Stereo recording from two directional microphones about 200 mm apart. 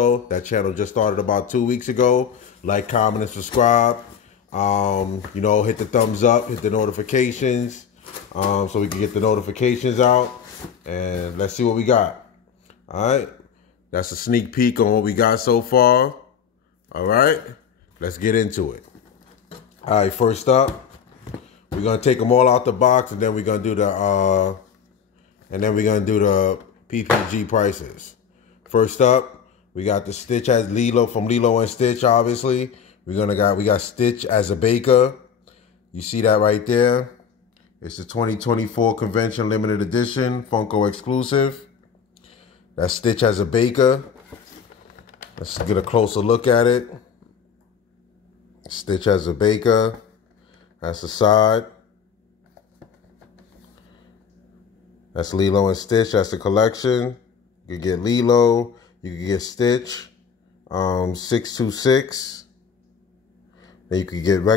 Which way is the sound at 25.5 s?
40° left (ahead or behind).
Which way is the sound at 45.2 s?
45° left (ahead or behind).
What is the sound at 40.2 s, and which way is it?
Speech, 25° left (ahead or behind).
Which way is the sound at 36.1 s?
30° left (ahead or behind).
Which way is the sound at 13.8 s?
45° left (ahead or behind).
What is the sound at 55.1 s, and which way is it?
Speech, 20° left (ahead or behind).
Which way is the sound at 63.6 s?
20° left (ahead or behind).